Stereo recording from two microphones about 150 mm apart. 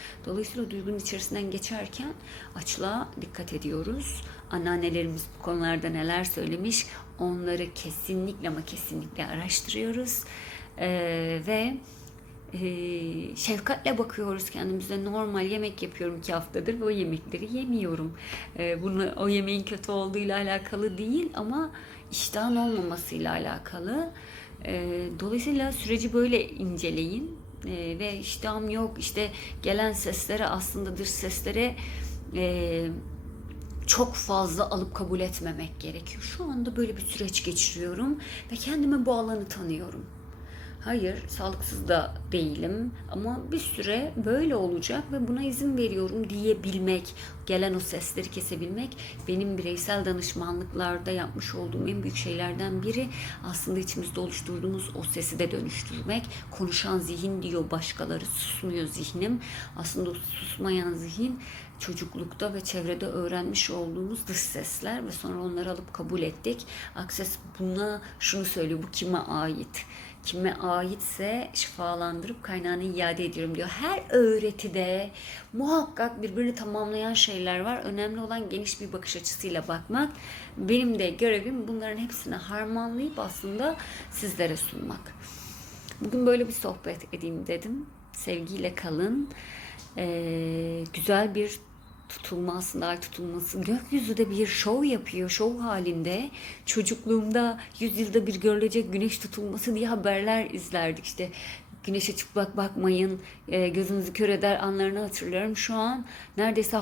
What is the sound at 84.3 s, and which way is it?
Speech, 15° right (ahead or behind).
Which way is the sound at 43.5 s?
15° right (ahead or behind).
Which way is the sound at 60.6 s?
15° right (ahead or behind).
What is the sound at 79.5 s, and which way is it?
Speech, 15° right (ahead or behind).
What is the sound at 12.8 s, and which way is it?
A woman's voice, 10° right (ahead or behind).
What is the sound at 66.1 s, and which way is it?
Speech, 15° right (ahead or behind).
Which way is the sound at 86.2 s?
15° right (ahead or behind).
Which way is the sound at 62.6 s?
15° right (ahead or behind).